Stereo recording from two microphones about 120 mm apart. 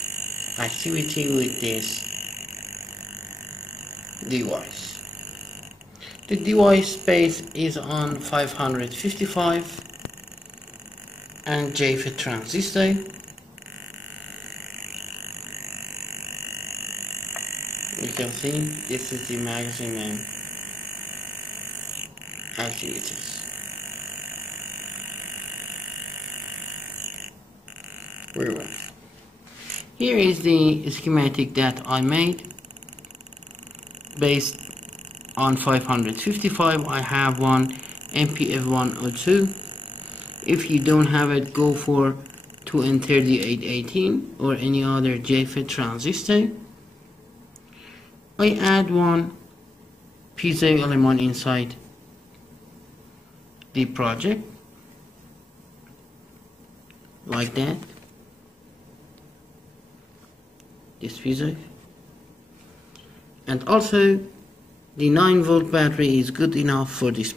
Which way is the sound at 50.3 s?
Centre (ahead or behind).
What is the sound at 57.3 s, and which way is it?
Speech, 5° right (ahead or behind).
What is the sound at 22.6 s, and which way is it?
Speech, 5° right (ahead or behind).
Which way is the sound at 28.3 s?
10° right (ahead or behind).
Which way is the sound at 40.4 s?
10° right (ahead or behind).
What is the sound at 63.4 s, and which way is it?
Speech, 5° right (ahead or behind).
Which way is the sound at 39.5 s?
40° right (ahead or behind).